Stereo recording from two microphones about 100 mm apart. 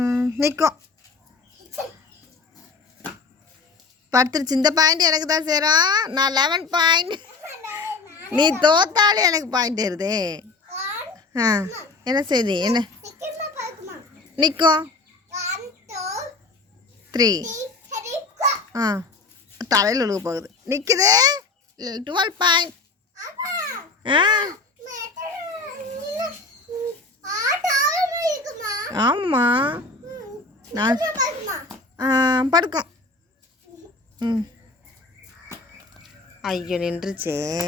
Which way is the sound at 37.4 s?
35° right (ahead or behind).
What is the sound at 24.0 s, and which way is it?
Babbling, 50° right (ahead or behind).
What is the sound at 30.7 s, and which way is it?
A child's voice, 45° right (ahead or behind).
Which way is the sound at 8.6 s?
50° right (ahead or behind).